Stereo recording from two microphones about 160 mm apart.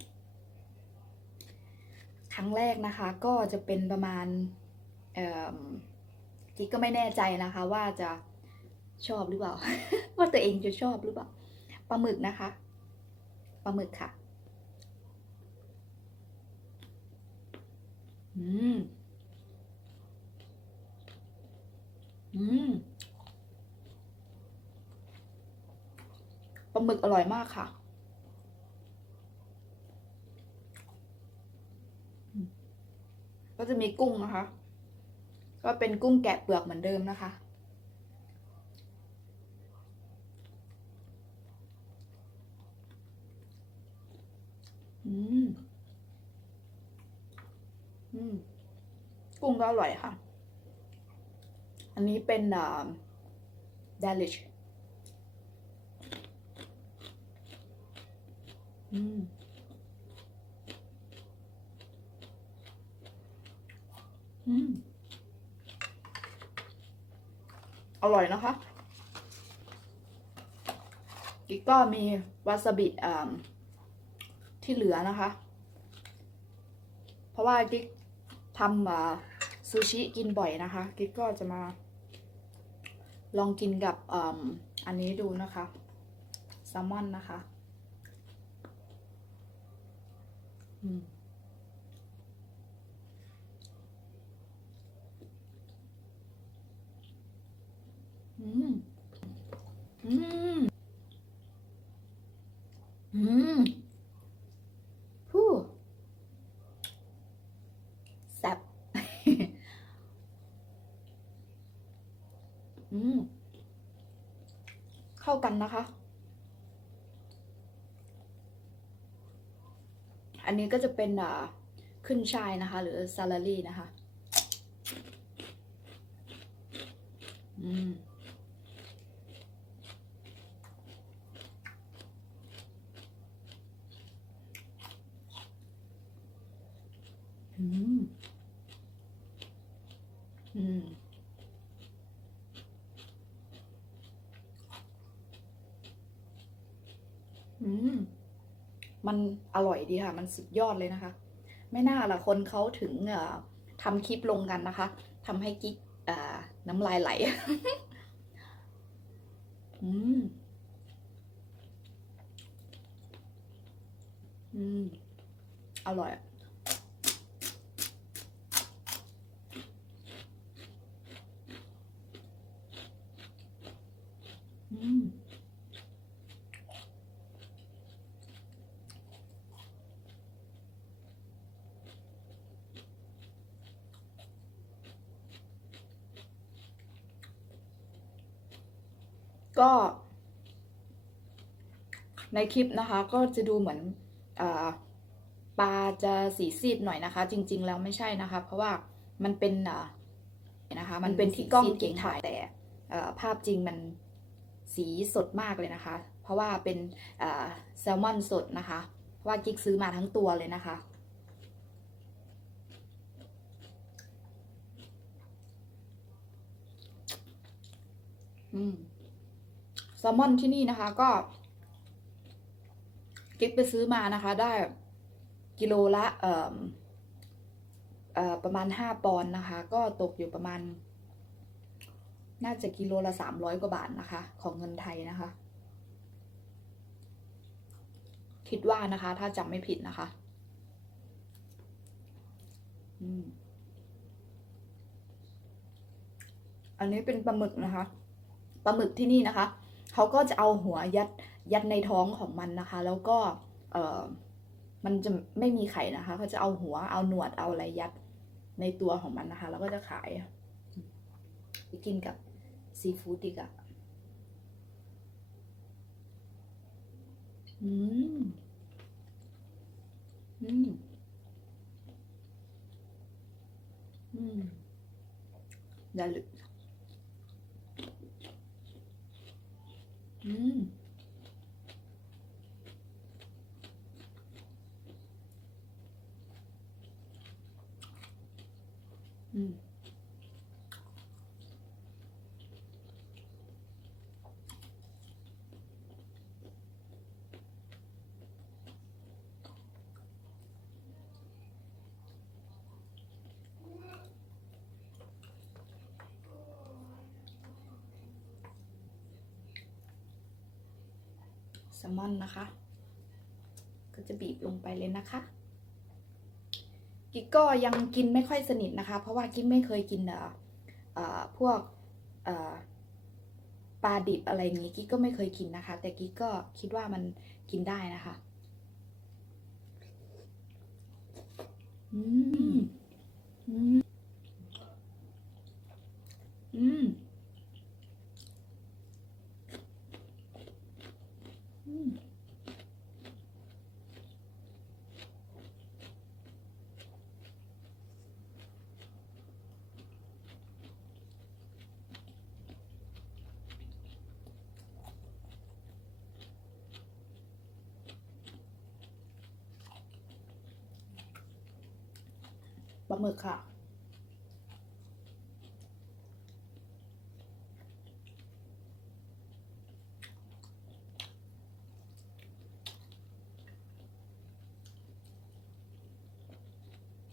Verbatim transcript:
ครั้งแรกนะคะก็จะเป็นประมาณเอ่อกิ๊กก็ไม่แน่ใจนะคะว่าจะชอบหรือเปล่า ว่าตัวเองจะชอบหรือเปล่าปลาหมึกนะคะปลาหมึกค่ะอืมอืมปลาหมึกอร่อยมากค่ะก็จะมีกุ้งนะคะก็เป็นกุ้งแกะเปลือกเหมือนเดิมนะคะอืมอืมกุ้งก็อร่อยค่ะอันนี้เป็นอ่า delish อืมอืมอร่อยนะคะอีกก็มีวาซาบิอ่าที่เหลือนะคะเพราะว่ากิ๊กทำซูชิกินบ่อยนะคะกิ๊กก็จะมาลองกินกับอันนี้ดูนะคะแซลมอนนะคะอืมอืมอืมอืมฮู้แซ่บ อืมเข้ากันนะคะอันนี้ก็จะเป็นอ่าขึ้นช่ายนะคะหรือซาลารี่นะคะอืมอืมอืมอืมมันอร่อยดีค่ะมันสุดยอดเลยนะคะไม่น่าละคนเขาถึงเอ่อทำคลิปลงกันนะคะทำให้กิ๊กเอ่อน้ำลายไหล อืมอืมอร่อยอืมก็ในคลิปนะคะก็จะดูเหมือนอ่า ปลาจะสีซีดหน่อยนะคะจริงๆแล้วไม่ใช่นะคะเพราะว่ามันเป็นนะคะมันเป็นที่กล้องเก่งถ่ายแต่ภาพจริงมันสีสดมากเลยนะคะเพราะว่าเป็นแซลมอนสดนะคะเพราะว่ากิ๊กซื้อมาทั้งตัวเลยนะคะอืมแซลมอนที่นี่นะคะก็กิ๊กไปซื้อมานะคะได้กิโลละเอ่อเอ่อประมาณห้าปอนด์นะคะก็ตกอยู่ประมาณน่าจะกิโลละสามร้อยกว่าบาทนะคะของเงินไทยนะคะคิดว่านะคะถ้าจำไม่ผิดนะคะอืมอันนี้เป็นปลาหมึกนะคะปลาหมึกที่นี่นะคะเขาก็จะเอาหัวยัดยัดในท้องของมันนะคะแล้วก็เอ่อมันจะไม่มีไข่นะคะเขาจะเอาหัวเอาหนวดเอาอะไรยัดในตัวของมันนะคะแล้วก็จะขายไปกินกับซีฟู้ดอีกอะอืมอืมอืมได้เลยอืมอืมแซลมอนนะคะก็จะบีบลงไปเลยนะคะกิ๊กก็ยังกินไม่ค่อยสนิทนะคะเพราะว่ากิ๊กไม่เคยกินเอ่อเอ่อพวกเอ่อปลาดิบอะไรอย่างนี้กิ๊กก็ไม่เคยกินนะคะแต่กิ๊กก็คิดว่ามันกินได้นะคะอืมอืมอืมอืมปลาหมึกค่ะ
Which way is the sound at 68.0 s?
10° left (ahead or behind).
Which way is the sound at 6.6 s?
15° left (ahead or behind).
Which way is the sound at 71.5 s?
10° left (ahead or behind).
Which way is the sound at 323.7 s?
15° left (ahead or behind).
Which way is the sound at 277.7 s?
10° left (ahead or behind).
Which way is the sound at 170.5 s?
5° left (ahead or behind).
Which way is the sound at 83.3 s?
10° left (ahead or behind).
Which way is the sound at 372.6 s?
5° left (ahead or behind).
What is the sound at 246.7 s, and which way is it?
Speech, 10° left (ahead or behind).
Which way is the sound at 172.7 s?
10° left (ahead or behind).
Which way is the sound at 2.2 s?
15° left (ahead or behind).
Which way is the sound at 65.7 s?
10° left (ahead or behind).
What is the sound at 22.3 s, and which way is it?
Speech, 5° left (ahead or behind).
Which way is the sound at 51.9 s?
10° left (ahead or behind).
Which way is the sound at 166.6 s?
15° left (ahead or behind).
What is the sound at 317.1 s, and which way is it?
A woman's voice, 10° left (ahead or behind).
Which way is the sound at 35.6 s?
10° left (ahead or behind).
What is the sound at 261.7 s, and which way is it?
A woman's voice, 15° left (ahead or behind).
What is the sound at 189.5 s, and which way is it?
A woman's voice, 10° left (ahead or behind).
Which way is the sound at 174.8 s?
10° left (ahead or behind).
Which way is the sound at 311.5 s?
15° left (ahead or behind).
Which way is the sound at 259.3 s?
15° left (ahead or behind).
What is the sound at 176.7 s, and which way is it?
Chewing, 10° left (ahead or behind).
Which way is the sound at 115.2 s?
10° left (ahead or behind).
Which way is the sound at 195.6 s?
10° left (ahead or behind).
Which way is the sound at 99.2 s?
Centre (ahead or behind).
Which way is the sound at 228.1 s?
10° left (ahead or behind).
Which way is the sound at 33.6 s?
10° left (ahead or behind).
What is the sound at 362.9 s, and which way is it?
Speech, 15° left (ahead or behind).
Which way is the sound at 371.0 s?
5° left (ahead or behind).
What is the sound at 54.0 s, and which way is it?
A woman's voice, 10° left (ahead or behind).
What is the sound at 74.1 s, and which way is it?
Chewing, 10° left (ahead or behind).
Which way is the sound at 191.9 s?
10° left (ahead or behind).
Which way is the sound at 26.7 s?
10° left (ahead or behind).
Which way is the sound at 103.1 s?
10° left (ahead or behind).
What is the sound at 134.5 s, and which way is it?
Biting, 10° left (ahead or behind).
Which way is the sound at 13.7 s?
10° left (ahead or behind).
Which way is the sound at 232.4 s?
10° left (ahead or behind).